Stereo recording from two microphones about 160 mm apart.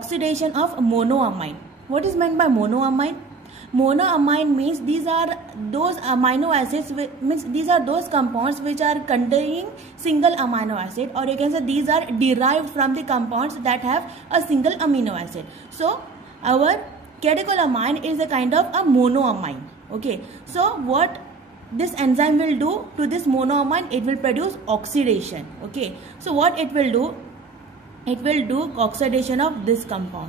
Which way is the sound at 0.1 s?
45° right (ahead or behind).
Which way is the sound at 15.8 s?
40° right (ahead or behind).